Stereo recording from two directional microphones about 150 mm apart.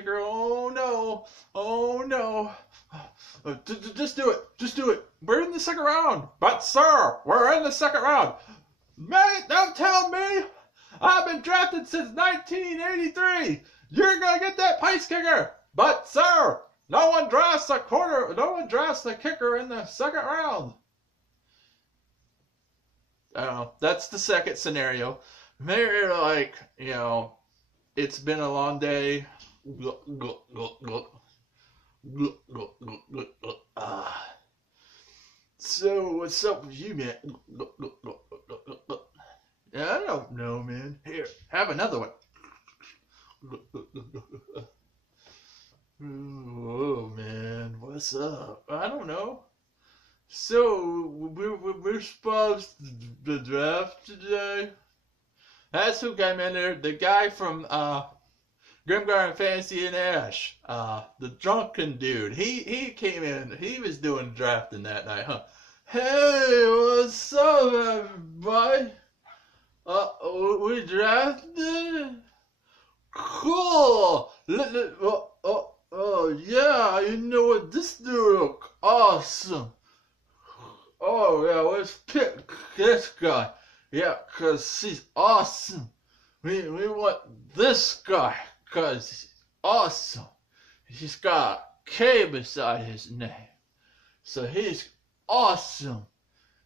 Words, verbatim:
Oh no, oh no. Uh, just do it, just do it. We're in the second round. But sir, we're in the second round. Mate, don't tell me. I've been drafted since nineteen eighty-three. You're gonna get that place kicker. But sir, no one drafts a quarter, no one drafts the kicker in the second round. Uh, that's the second scenario. Maybe like, you know, it's been a long day. Uh, so what's up with you, man? Yeah, I don't know, man. Here, have another one. Oh man, what's up? I don't know. So we're we're supposed to draft today. That's who came in there. The guy from uh, Grimgar Fantasy and Ash, uh, the drunken dude. He he came in. He was doing drafting that night, huh? Hey, what's up, everybody? Uh, we drafted. Cool. Oh, oh, oh yeah. You know what? This dude look awesome. Oh yeah, let's pick this guy. Yeah, cause he's awesome. We we want this guy, cause he's awesome. He's got a K beside his name, so he's awesome.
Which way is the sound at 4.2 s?
5° right (ahead or behind).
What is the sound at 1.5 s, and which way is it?
Speech, 5° right (ahead or behind).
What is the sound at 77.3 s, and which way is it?
Speech, 10° right (ahead or behind).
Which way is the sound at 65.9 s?
10° right (ahead or behind).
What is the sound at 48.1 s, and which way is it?
Speech, 10° right (ahead or behind).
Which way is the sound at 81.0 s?
5° right (ahead or behind).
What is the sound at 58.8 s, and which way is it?
Speech, 10° right (ahead or behind).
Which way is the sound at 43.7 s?
15° right (ahead or behind).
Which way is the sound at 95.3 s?
Centre (ahead or behind).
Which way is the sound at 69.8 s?
Centre (ahead or behind).